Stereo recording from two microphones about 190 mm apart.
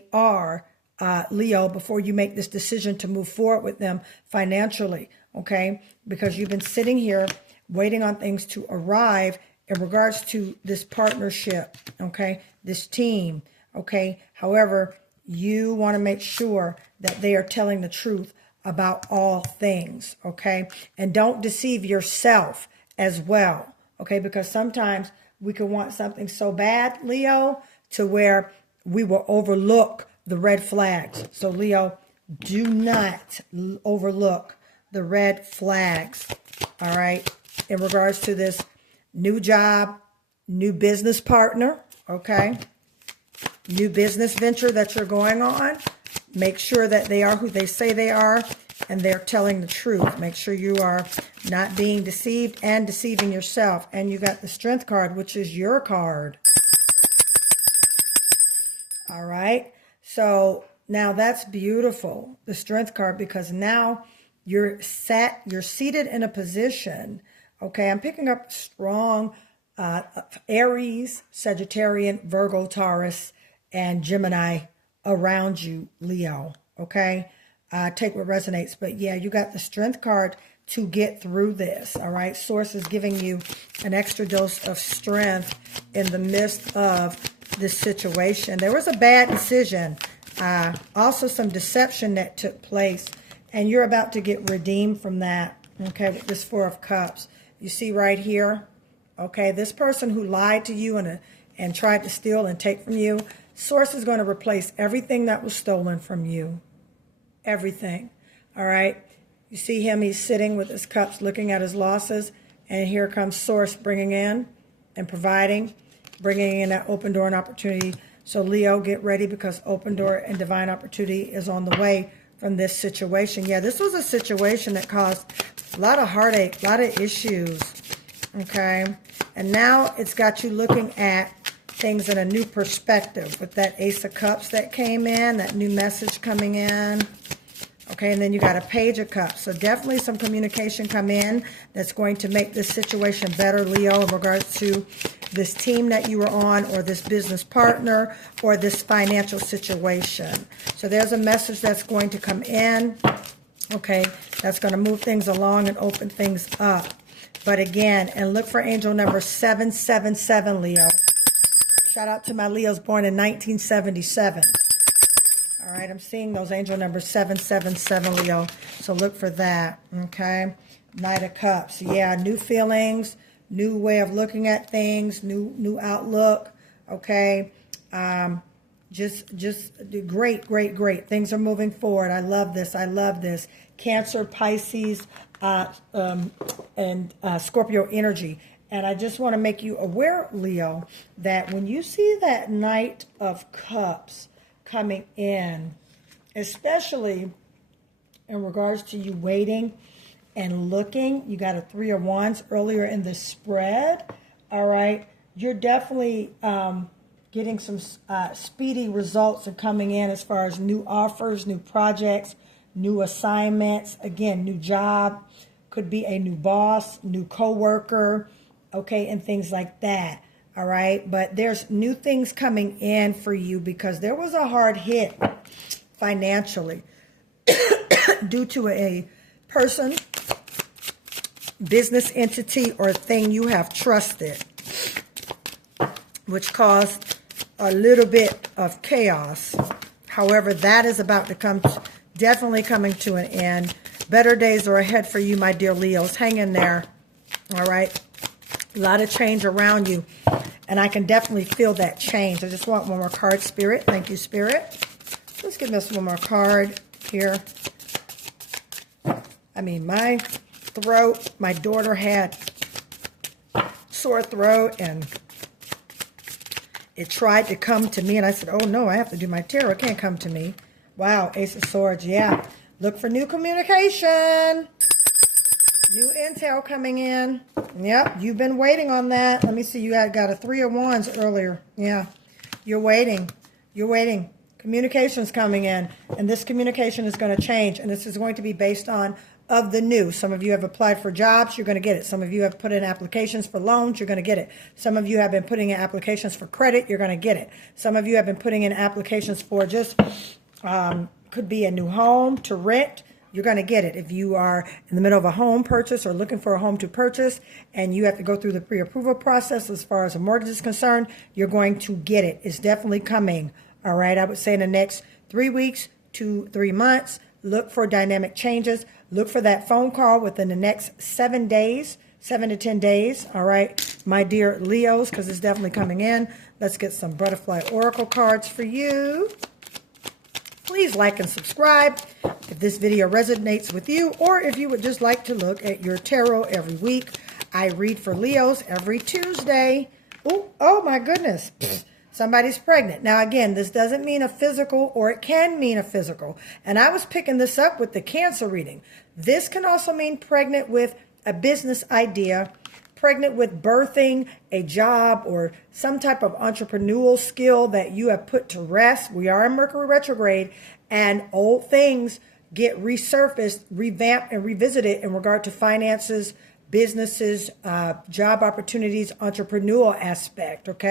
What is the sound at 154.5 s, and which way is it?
Speech, 50° right (ahead or behind).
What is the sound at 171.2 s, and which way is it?
Speech, 35° right (ahead or behind).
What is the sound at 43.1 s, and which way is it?
Shuffling cards, 45° right (ahead or behind).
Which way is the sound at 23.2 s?
45° right (ahead or behind).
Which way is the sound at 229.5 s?
45° right (ahead or behind).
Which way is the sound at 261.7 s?
40° right (ahead or behind).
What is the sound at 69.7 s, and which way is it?
Speech, 45° right (ahead or behind).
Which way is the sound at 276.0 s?
45° right (ahead or behind).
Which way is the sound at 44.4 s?
50° right (ahead or behind).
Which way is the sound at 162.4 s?
40° right (ahead or behind).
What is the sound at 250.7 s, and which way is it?
Speech, 40° right (ahead or behind).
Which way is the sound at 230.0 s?
35° right (ahead or behind).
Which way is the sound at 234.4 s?
50° right (ahead or behind).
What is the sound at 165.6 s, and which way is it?
Speech, 45° right (ahead or behind).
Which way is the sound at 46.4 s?
50° right (ahead or behind).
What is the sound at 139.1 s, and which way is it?
Speech, 55° right (ahead or behind).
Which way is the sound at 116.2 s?
50° right (ahead or behind).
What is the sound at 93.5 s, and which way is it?
Speech, 45° right (ahead or behind).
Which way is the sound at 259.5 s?
50° right (ahead or behind).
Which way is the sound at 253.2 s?
55° right (ahead or behind).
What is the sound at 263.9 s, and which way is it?
Chopping, 55° right (ahead or behind).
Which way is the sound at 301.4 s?
40° right (ahead or behind).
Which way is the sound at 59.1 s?
45° right (ahead or behind).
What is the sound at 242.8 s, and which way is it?
Speech, 65° right (ahead or behind).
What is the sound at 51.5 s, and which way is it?
Speech, 55° right (ahead or behind).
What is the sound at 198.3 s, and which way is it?
Speech, 35° right (ahead or behind).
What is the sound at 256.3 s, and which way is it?
Speech, 55° right (ahead or behind).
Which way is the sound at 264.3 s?
55° right (ahead or behind).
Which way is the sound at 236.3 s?
60° right (ahead or behind).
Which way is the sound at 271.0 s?
40° right (ahead or behind).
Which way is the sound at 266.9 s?
55° right (ahead or behind).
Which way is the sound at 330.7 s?
50° right (ahead or behind).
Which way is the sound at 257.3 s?
30° right (ahead or behind).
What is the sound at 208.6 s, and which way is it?
A woman's voice, 20° right (ahead or behind).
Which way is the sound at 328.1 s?
45° right (ahead or behind).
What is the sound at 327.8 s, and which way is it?
Speech, 35° right (ahead or behind).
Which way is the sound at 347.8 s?
45° right (ahead or behind).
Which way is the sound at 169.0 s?
60° right (ahead or behind).